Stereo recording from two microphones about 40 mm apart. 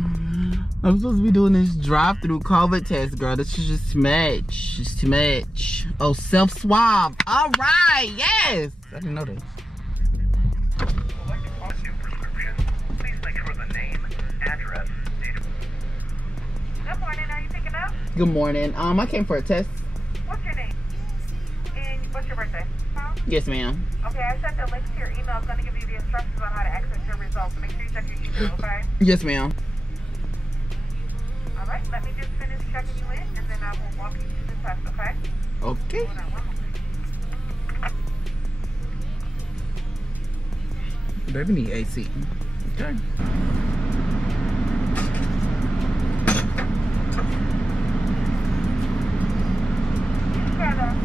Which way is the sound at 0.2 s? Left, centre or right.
Centre.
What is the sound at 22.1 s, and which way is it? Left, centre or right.
Vehicle, left.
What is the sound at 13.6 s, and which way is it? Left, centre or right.
Music, left.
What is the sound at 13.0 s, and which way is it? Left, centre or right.
Music, left.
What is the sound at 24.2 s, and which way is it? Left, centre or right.
Speech, left.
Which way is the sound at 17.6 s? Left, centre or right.
Left.